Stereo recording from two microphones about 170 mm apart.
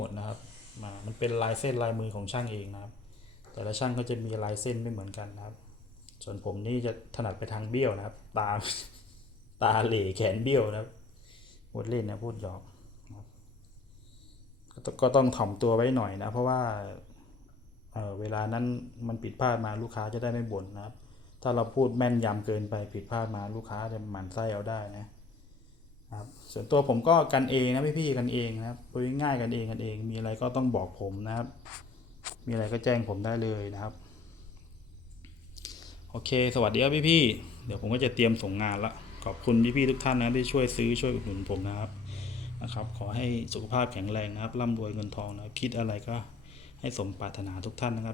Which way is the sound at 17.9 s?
25° left (ahead or behind).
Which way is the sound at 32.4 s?
20° left (ahead or behind).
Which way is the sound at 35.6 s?
20° left (ahead or behind).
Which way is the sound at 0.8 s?
35° left (ahead or behind).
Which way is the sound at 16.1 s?
25° left (ahead or behind).